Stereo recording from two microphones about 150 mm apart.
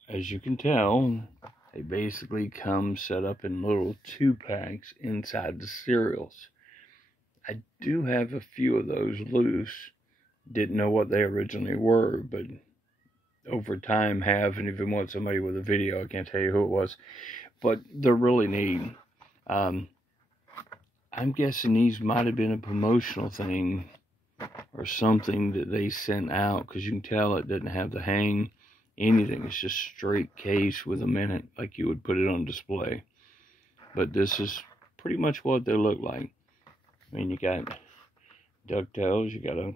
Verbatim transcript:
as you can tell, they basically come set up in little two packs inside the cereals. I do have a few of those loose. Didn't know what they originally were, but over time have, and if you want somebody with a video, I can't tell you who it was, but they're really neat. Um, I'm guessing these might have been a promotional thing or something that they sent out, because you can tell it doesn't have the hang, anything. It's just straight case with a minute, like you would put it on display. But this is pretty much what they look like. I mean, you got DuckTales, you got Uncle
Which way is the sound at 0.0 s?
55° left (ahead or behind).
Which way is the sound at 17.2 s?
60° left (ahead or behind).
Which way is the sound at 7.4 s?
55° left (ahead or behind).